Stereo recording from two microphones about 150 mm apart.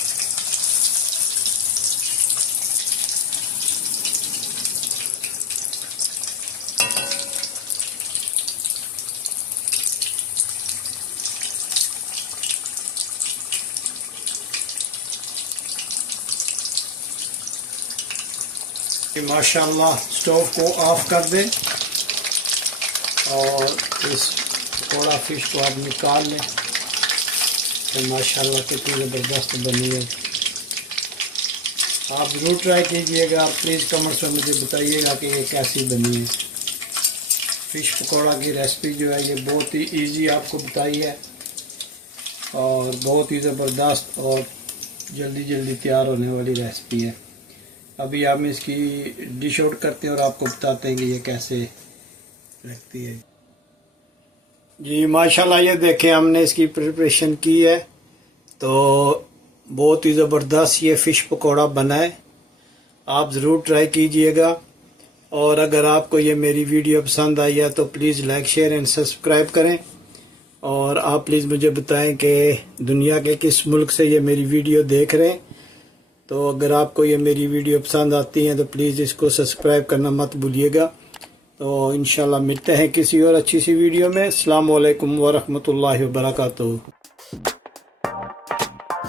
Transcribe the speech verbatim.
माशाल्लाह स्टोव को ऑफ कर दें और इस पकौड़ा फिश को आप निकाल लें। तो माशाल्लाह कितनी ज़बरदस्त बनी है। आप ज़रूर ट्राई कीजिएगा। प्लीज़ कमेंट्स में मुझे बताइएगा कि ये कैसी बनी है। फ़िश पकौड़ा की रेसिपी जो है ये बहुत ही इजी आपको बताई है और बहुत ही ज़बरदस्त और जल्दी जल्दी तैयार होने वाली रेसिपी है। अभी हम इसकी डिश आउट करते हैं और आपको बताते हैं कि ये कैसे लगती है। जी माशाल्लाह ये देखें हमने इसकी प्रिपरेशन की है तो बहुत ही ज़बरदस्त ये फ़िश पकौड़ा बना है। आप ज़रूर ट्राई कीजिएगा और अगर आपको ये मेरी वीडियो पसंद आई है तो please like share and subscribe करें और आप प्लीज़ मुझे बताएं कि दुनिया के किस मुल्क से ये मेरी वीडियो देख रहे हैं। तो अगर आपको ये मेरी वीडियो पसंद आती है तो प्लीज़ इसको सब्सक्राइब करना मत भूलिएगा। तो इंशाल्लाह मिलते हैं किसी और अच्छी सी वीडियो में। अस्सलामु अलैकुम व रहमतुल्लाहि व बरकातुहू।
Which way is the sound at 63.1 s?
30° right (ahead or behind).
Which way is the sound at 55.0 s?
35° right (ahead or behind).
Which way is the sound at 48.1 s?
90° right.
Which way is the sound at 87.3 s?
Centre (ahead or behind).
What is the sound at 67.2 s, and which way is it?
Speech, 30° right (ahead or behind).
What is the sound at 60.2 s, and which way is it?
Speech, 25° right (ahead or behind).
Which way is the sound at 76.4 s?
15° right (ahead or behind).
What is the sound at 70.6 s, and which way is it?
Speech, 20° right (ahead or behind).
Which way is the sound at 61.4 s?
Centre (ahead or behind).